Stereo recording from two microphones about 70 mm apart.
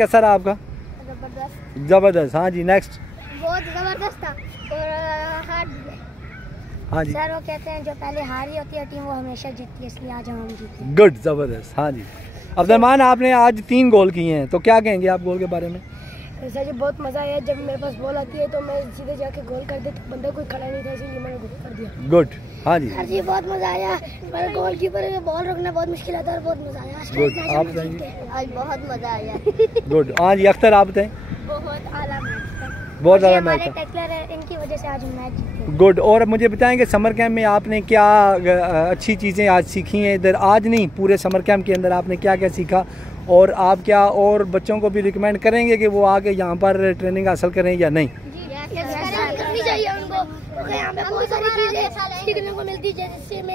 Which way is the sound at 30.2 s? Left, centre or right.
Centre.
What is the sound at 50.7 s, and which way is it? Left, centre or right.
Speech, right.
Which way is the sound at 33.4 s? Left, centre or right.
Right.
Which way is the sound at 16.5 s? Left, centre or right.
Right.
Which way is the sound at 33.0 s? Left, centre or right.
Centre.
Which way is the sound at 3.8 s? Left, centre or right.
Right.